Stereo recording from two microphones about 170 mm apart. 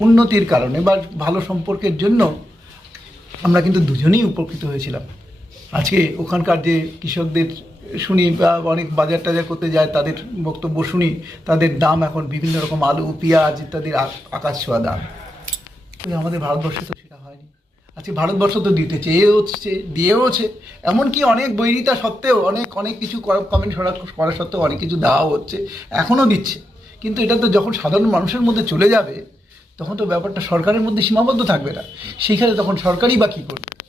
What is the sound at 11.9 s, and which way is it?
Speech, 10° right (ahead or behind).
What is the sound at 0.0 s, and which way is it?
A man's voice, 20° right (ahead or behind).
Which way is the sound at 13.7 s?
20° right (ahead or behind).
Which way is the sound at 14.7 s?
Centre (ahead or behind).